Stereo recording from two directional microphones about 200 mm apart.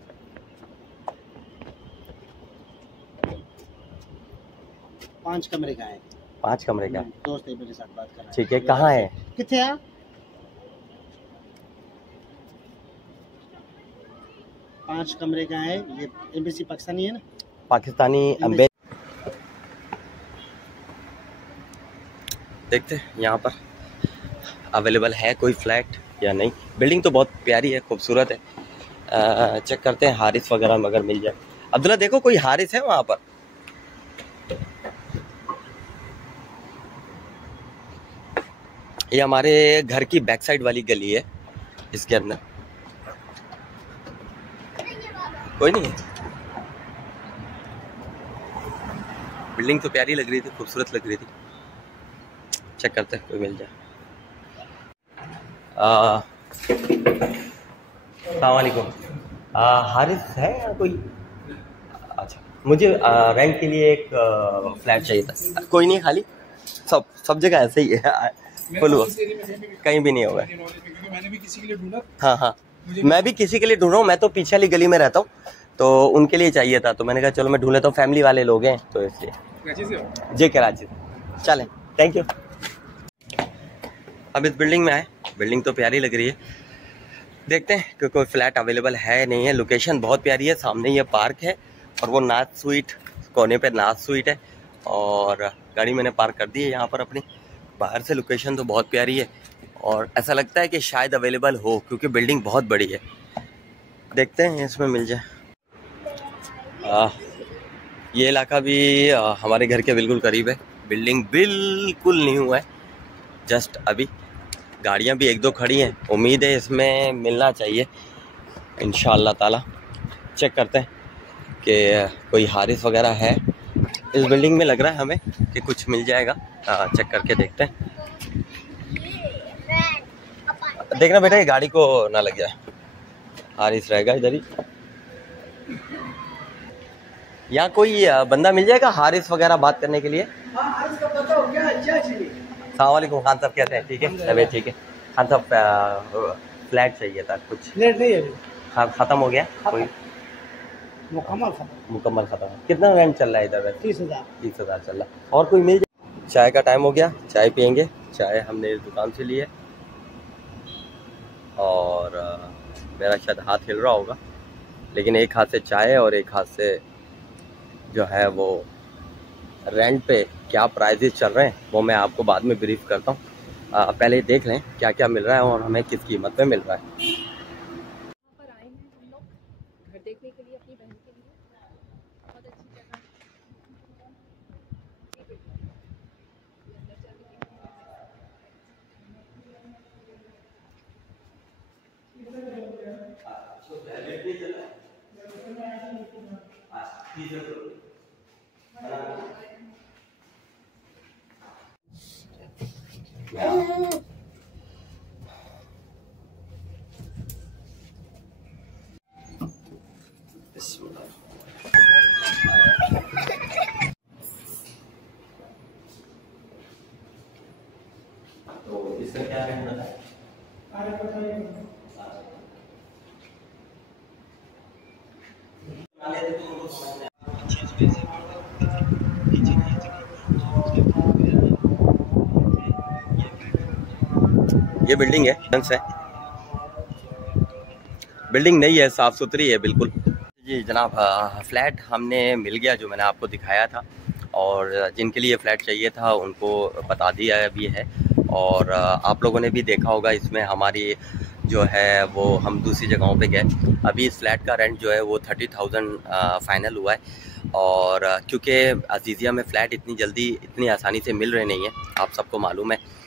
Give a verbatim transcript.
पांच कमरे का है। पांच कमरे का दोस्त है मेरे साथ बात कर रहा है। ठीक है, कहाँ है? किथे है? पांच कमरे का है। ये एम्बेसी पाकिस्तानी है ना? पाकिस्तानी एम्बेसी। देखते हैं यहाँ पर अवेलेबल है कोई फ्लैट या नहीं। बिल्डिंग तो बहुत प्यारी है, खूबसूरत है। आ, चेक करते हैं हारिस वगैरह में अगर मिल जाए। अब्दुल्ला देखो कोई हारिस है वहाँ पर? ये हमारे घर की बैक साइड वाली गली है, इसके अंदर कोई नहीं है। बिल्डिंग तो प्यारी लग रही थी, खूबसूरत लग रही थी। चेक करते हैं कोई मिल जाए। अस्सलाम वालेकुम। हारिस है या कोई? अच्छा, मुझे आ, रेंट के लिए एक आ, फ्लैट चाहिए था। कोई नहीं, खाली सब सब जगह ऐसे ही है, फुल कहीं भी नहीं होगा। मैंने भी किसी के लिए ढूंढा। हाँ हाँ, मैं भी किसी के लिए ढूंढ रहा हूँ। मैं तो पीछे वाली गली में रहता हूँ, तो उनके लिए चाहिए था, तो मैंने कहा चलो मैं ढूंढ लेता हूँ। फैमिली वाले लोग हैं तो इसलिए। कराची से हो? जी कराची से। चलें, थैंक यू। अब इस बिल्डिंग में आए। बिल्डिंग तो प्यारी लग रही है। देखते हैं कि कोई फ्लैट अवेलेबल है नहीं है। लोकेशन बहुत प्यारी है। सामने ये पार्क है और वो नाज स्वीट कोने पे नाज स्वीट है, और गाड़ी मैंने पार्क कर दी है यहाँ पर अपनी। बाहर से लोकेशन तो बहुत प्यारी है और ऐसा लगता है कि शायद अवेलेबल हो, क्योंकि बिल्डिंग बहुत बड़ी है। देखते हैं इसमें मिल जाए। आ, ये इलाका भी आ, हमारे घर के बिल्कुल करीब है। बिल्डिंग बिल्कुल न्यू है, जस्ट अभी। गाड़ियाँ भी एक दो खड़ी हैं। उम्मीद है इसमें मिलना चाहिए इंशाअल्लाह ताला। चेक करते हैं कि कोई हारिस वगैरह है इस बिल्डिंग में। लग रहा है हमें कि कुछ मिल जाएगा। आ, चेक करके देखते हैं। देखना बेटा, ये गाड़ी को ना लग जाए। हारिस रहेगा इधर ही। यहाँ कोई बंदा मिल जाएगा हारिस वगैरह बात करने के लिए? अस्सलाम वालेकुम खान साहब, कैसे हैं? ठीक है, तबीयत ठीक है? खान साहब फ्लैट चाहिए था। कुछ फ्लैट नहीं है, ख़त्म हो गया कोई? मुकम्मल खत्म। मुकम्मल खत्म। कितना रेंट चल रहा है इधर? तीस हज़ार। तीस हज़ार चल रहा है। और कोई मिल जाए? चाय का टाइम हो गया, चाय पियेंगे। चाय हमने इस दुकान से ली है और मेरा शायद हाथ हिल रहा होगा, लेकिन एक हाथ से चाय और एक हाथ से जो है वो रेंट पे क्या प्राइजेस चल रहे हैं वो मैं आपको बाद में ब्रीफ करता हूँ। पहले देख लें क्या क्या मिल रहा है और हमें किस कीमत पे मिल रहा है। देखने के लिए अपनी बहन के लिए बहुत अच्छी जगह। तो इसका क्या रहना है? ये बिल्डिंग है, है बिल्डिंग नहीं है, साफ सुथरी है बिल्कुल। जी जनाब, फ्लैट हमने मिल गया जो मैंने आपको दिखाया था, और जिनके लिए फ्लैट चाहिए था उनको बता दिया भी है। और आप लोगों ने भी देखा होगा इसमें हमारी जो है वो हम दूसरी जगहों पे गए। अभी इस फ्लैट का रेंट जो है वो थर्टी थाउजेंड फाइनल हुआ है। और क्योंकि अजीज़िया में फ़्लैट इतनी जल्दी इतनी आसानी से मिल रहे नहीं है, आप सबको मालूम है।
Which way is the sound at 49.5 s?
10° left (ahead or behind).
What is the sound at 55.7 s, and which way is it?
Speech, 25° left (ahead or behind).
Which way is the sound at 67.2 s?
10° left (ahead or behind).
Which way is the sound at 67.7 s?
10° right (ahead or behind).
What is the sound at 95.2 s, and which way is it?
Speech, centre (ahead or behind).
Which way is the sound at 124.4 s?
25° left (ahead or behind).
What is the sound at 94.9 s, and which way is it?
Speech, 20° right (ahead or behind).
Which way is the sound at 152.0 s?
30° left (ahead or behind).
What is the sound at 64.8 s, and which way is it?
Speech, 25° left (ahead or behind).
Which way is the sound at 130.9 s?
25° left (ahead or behind).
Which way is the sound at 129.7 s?
55° left (ahead or behind).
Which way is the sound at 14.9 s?
10° left (ahead or behind).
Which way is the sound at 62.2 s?
40° left (ahead or behind).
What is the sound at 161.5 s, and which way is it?
Speech, 10° right (ahead or behind).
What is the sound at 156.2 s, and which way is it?
Speech, 10° right (ahead or behind).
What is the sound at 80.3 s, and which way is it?
Speech, 30° left (ahead or behind).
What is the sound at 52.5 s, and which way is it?
Speech, 5° left (ahead or behind).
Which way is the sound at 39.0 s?
15° left (ahead or behind).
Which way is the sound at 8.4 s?
15° left (ahead or behind).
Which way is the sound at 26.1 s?
25° left (ahead or behind).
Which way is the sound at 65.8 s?
Centre (ahead or behind).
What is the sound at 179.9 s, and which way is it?
Vehicle, 50° left (ahead or behind).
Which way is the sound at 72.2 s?
10° left (ahead or behind).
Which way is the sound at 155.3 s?
20° left (ahead or behind).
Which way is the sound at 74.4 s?
25° left (ahead or behind).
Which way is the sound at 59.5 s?
35° left (ahead or behind).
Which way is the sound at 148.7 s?
5° right (ahead or behind).